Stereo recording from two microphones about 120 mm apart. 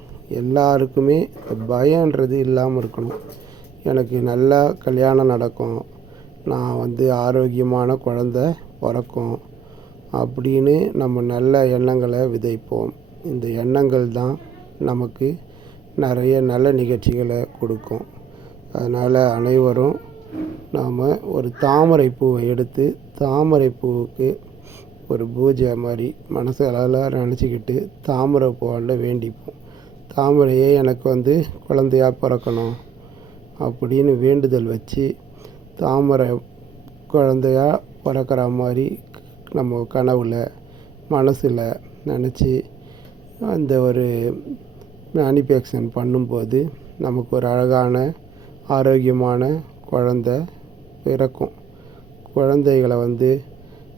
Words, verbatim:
எல்லாருக்குமே பயன்றது இல்லாமல் இருக்கணும். எனக்கு நல்லா கல்யாணம் நடக்கும், நான் வந்து ஆரோக்கியமான குழந்தை பிறக்கும் அப்படின்னு நம்ம நல்ல எண்ணங்களை விதைப்போம். இந்த எண்ணங்கள் தான் நமக்கு நிறைய நல்ல நிகழ்ச்சிகளை கொடுக்கும். அதனால் அனைவரும் நாம் ஒரு தாமரை பூவை எடுத்து தாமரை பூவுக்கு ஒரு பூஜை மாதிரி மனசால நினச்சிக்கிட்டு தாமரை பூவால் வேண்டிப்போம். தாமரையே எனக்கு வந்து குழந்தையாக பிறக்கணும் அப்படின்னு வேண்டுதல் வச்சு தாமரை குழந்தையாக பிறக்கிற மாதிரி நம்ம கனவில் மனசில் நினச்சி அந்த ஒரு மேனிஃபெக்ஷன் பண்ணும்போது நமக்கு ஒரு அழகான ஆரோக்கியமான குழந்தை பிறக்கும். குழந்தைகளை வந்து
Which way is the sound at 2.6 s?
25° right (ahead or behind).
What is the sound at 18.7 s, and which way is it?
Speech, 45° right (ahead or behind).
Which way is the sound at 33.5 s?
35° right (ahead or behind).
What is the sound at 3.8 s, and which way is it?
Speech, 35° right (ahead or behind).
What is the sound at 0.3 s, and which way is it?
Speech, 35° right (ahead or behind).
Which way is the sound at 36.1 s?
35° right (ahead or behind).